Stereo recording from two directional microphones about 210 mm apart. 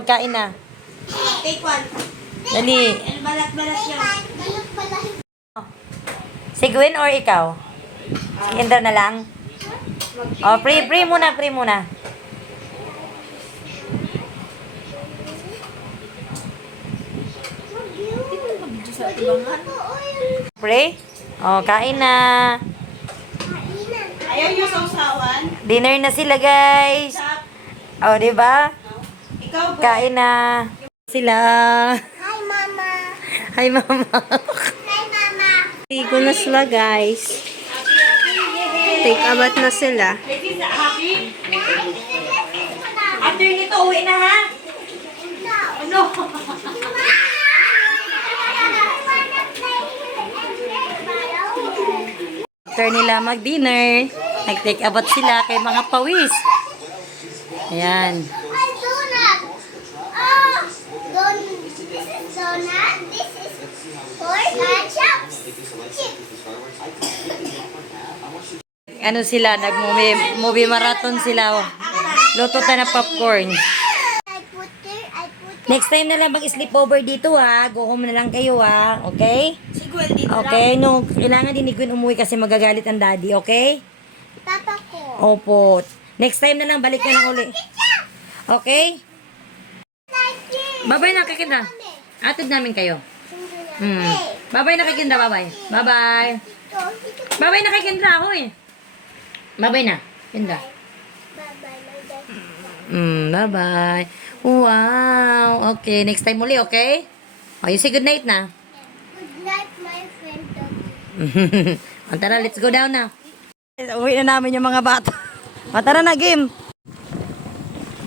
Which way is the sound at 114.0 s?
10° left (ahead or behind).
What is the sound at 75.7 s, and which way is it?
A woman's voice, 40° left (ahead or behind).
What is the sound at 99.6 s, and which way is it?
A woman's voice, 45° left (ahead or behind).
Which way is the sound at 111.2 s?
35° left (ahead or behind).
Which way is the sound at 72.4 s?
5° right (ahead or behind).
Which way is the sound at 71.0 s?
15° right (ahead or behind).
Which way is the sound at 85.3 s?
50° left (ahead or behind).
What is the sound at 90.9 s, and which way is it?
A woman's voice, 50° left (ahead or behind).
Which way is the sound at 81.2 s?
50° left (ahead or behind).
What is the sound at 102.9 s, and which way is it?
A woman's voice, 35° left (ahead or behind).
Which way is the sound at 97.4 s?
45° left (ahead or behind).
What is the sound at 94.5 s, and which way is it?
A woman's voice, 45° left (ahead or behind).